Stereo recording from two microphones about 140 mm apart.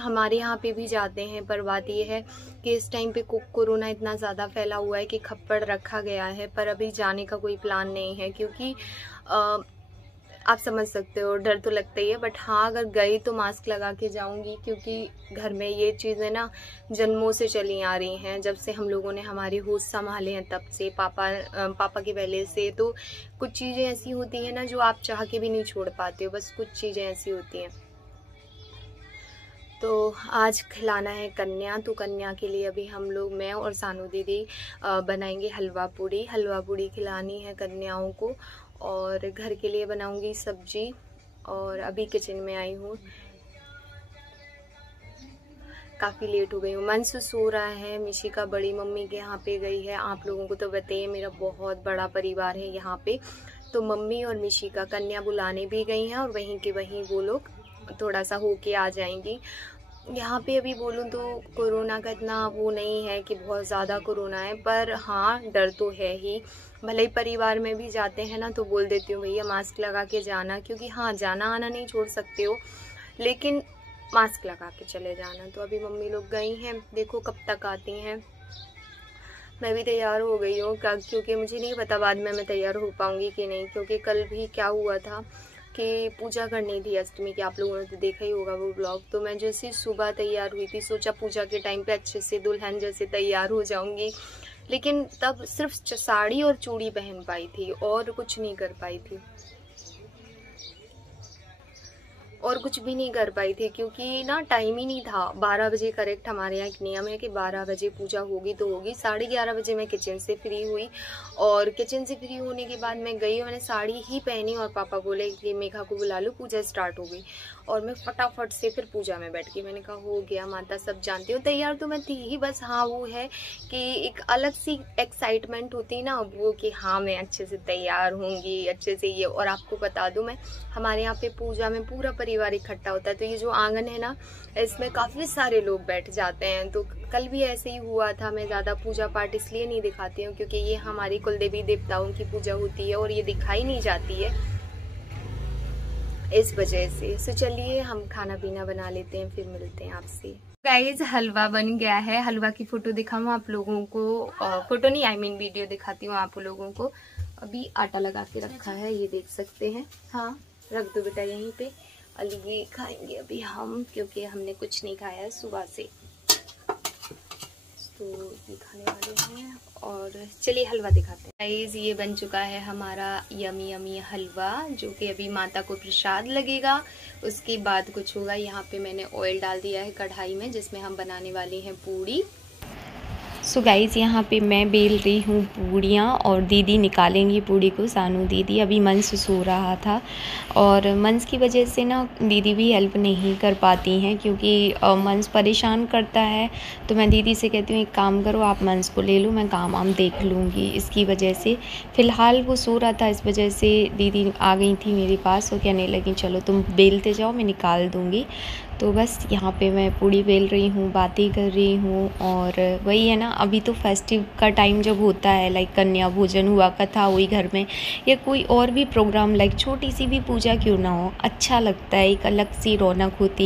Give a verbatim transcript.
हमारे यहाँ पे भी जाते हैं, पर बात ये है कि इस टाइम पे कोरोना इतना ज़्यादा फैला हुआ है कि खप्पड़ रखा गया है, पर अभी जाने का कोई प्लान नहीं है, क्योंकि आ, आप समझ सकते हो, डर तो लगता ही है। बट हाँ, अगर गई तो मास्क लगा के जाऊंगी, क्योंकि घर में ये चीज़ें ना जन्मों से चली आ रही हैं, जब से हम लोगों ने हमारे होश संभाले हैं तब से, पापा पापा के पहले से। तो कुछ चीज़ें ऐसी होती हैं ना जो आप चाह के भी नहीं छोड़ पाते हो, बस कुछ चीज़ें ऐसी होती हैं। तो आज खिलाना है कन्या, तो कन्या के लिए अभी हम लोग, मैं और सानू दीदी बनाएंगे हलवा पूड़ी। हलवा पूड़ी खिलानी है कन्याओं को, और घर के लिए बनाऊंगी सब्जी। और अभी किचन में आई हूँ, काफ़ी लेट हो गई हूँ। मंसू सो रहा है, मिशिका बड़ी मम्मी के यहाँ पे गई है। आप लोगों को तो बताइए, मेरा बहुत बड़ा परिवार है यहाँ पे, तो मम्मी और मिशिका कन्या बुलाने भी गई हैं, और वहीं के वहीं वो लोग थोड़ा सा होके आ जाएंगी। यहाँ पे अभी बोलूँ तो कोरोना का इतना वो नहीं है कि बहुत ज़्यादा कोरोना है, पर हाँ डर तो है ही। भले ही परिवार में भी जाते हैं ना, तो बोल देती हूँ भैया मास्क लगा के जाना, क्योंकि हाँ जाना आना नहीं छोड़ सकते हो, लेकिन मास्क लगा के चले जाना। तो अभी मम्मी लोग गई हैं, देखो कब तक आती हैं। मैं भी तैयार हो गई हूँ, क्योंकि मुझे नहीं पता बाद में मैं तैयार हो पाऊँगी कि नहीं, क्योंकि कल भी क्या हुआ था कि पूजा करनी थी अष्टमी की, आप लोगों ने तो देखा ही होगा वो ब्लॉग। तो मैं जैसे सुबह तैयार हुई थी, सोचा पूजा के टाइम पे अच्छे से दुल्हन जैसे तैयार हो जाऊंगी, लेकिन तब सिर्फ साड़ी और चूड़ी पहन पाई थी, और कुछ नहीं कर पाई थी, और कुछ भी नहीं कर पाई थी, क्योंकि ना टाइम ही नहीं था। बारह बजे करेक्ट हमारे यहाँ एक नियम है कि बारह बजे पूजा होगी तो होगी। साढ़े ग्यारह बजे मैं किचन से फ्री हुई, और किचन से फ्री होने के बाद मैं गई, मैंने साड़ी ही पहनी, और पापा बोले कि मेघा को बुला लो, पूजा स्टार्ट हो गई। और मैं फटाफट से फिर पूजा में बैठ गई। मैंने कहा हो गया माता, सब जानती हूँ, तैयार तो मैं थी ही, बस हाँ वो है कि एक अलग सी एक्साइटमेंट होती है ना वो, कि हाँ मैं अच्छे से तैयार होंगी, अच्छे से ये। और आपको बता दूँ मैं, हमारे यहाँ पे पूजा में पूरा परिवार इकट्ठा होता है, तो ये जो आंगन है ना, इसमें काफ़ी सारे लोग बैठ जाते हैं। तो कल भी ऐसे ही हुआ था। मैं ज़्यादा पूजा पाठ इसलिए नहीं दिखाती हूँ, क्योंकि ये हमारी कुलदेवी देवताओं की पूजा होती है, और ये दिखाई नहीं जाती है, इस वजह से। सो चलिए हम खाना पीना बना लेते हैं, फिर मिलते हैं आपसे। गाइज हलवा बन गया है, हलवा की फोटो दिखाऊँ आप लोगों को, फोटो नहीं आई मीन वीडियो दिखाती हूँ आप लोगों को। अभी आटा लगा के रखा है, ये देख सकते हैं। हाँ रख दो बेटा यहीं पे। और ये खाएंगे अभी हम, क्योंकि हमने कुछ नहीं खाया है सुबह से, तो ये खाने वाले हैं। और चलिए हलवा दिखाते हैं। गाइस ये बन चुका है हमारा यमी यमी हलवा, जो कि अभी माता को प्रसाद लगेगा, उसके बाद कुछ होगा। यहाँ पे मैंने ऑयल डाल दिया है कढ़ाई में, जिसमें हम बनाने वाले हैं पूड़ी। सो so गाइज़ यहाँ पे मैं बेल रही हूँ पूड़ियाँ, और दीदी निकालेंगी पूड़ी को, सानू दीदी। अभी मंस सो रहा था, और मंस की वजह से ना दीदी भी हेल्प नहीं कर पाती हैं, क्योंकि मंस परेशान करता है। तो मैं दीदी से कहती हूँ एक काम करो, आप मंस को ले लो, मैं काम वाम देख लूँगी। इसकी वजह से फ़िलहाल वो सो रहा था, इस वजह से दीदी आ गई थी मेरे पास, और कहने लगी चलो तुम बेलते जाओ, मैं निकाल दूँगी। तो बस यहाँ पे मैं पूड़ी बेल रही हूँ, बातें कर रही हूँ। और वही है ना, अभी तो फेस्टिव का टाइम जब होता है, लाइक कन्या भोजन हुआ, कथा हुई घर में, या कोई और भी प्रोग्राम, लाइक छोटी सी भी पूजा क्यों ना हो, अच्छा लगता है, एक अलग सी रौनक होती है।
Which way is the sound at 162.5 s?
20° right (ahead or behind).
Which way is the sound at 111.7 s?
5° right (ahead or behind).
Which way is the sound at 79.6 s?
15° right (ahead or behind).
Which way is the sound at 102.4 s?
10° right (ahead or behind).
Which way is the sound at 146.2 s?
10° right (ahead or behind).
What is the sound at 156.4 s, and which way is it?
Speech, 15° right (ahead or behind).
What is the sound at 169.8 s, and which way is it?
Speech, 10° right (ahead or behind).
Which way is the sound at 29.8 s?
5° right (ahead or behind).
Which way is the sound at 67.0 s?
15° right (ahead or behind).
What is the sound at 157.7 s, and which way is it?
A woman's voice, 25° left (ahead or behind).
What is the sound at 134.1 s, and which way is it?
A woman's voice, 15° right (ahead or behind).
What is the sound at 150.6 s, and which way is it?
A woman's voice, 15° right (ahead or behind).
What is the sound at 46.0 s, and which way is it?
A woman's voice, 15° right (ahead or behind).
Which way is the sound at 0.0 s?
5° right (ahead or behind).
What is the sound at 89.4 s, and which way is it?
Speech, 10° right (ahead or behind).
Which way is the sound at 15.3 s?
10° right (ahead or behind).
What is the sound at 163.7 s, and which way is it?
Speech, 10° left (ahead or behind).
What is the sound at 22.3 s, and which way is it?
Speech, 5° right (ahead or behind).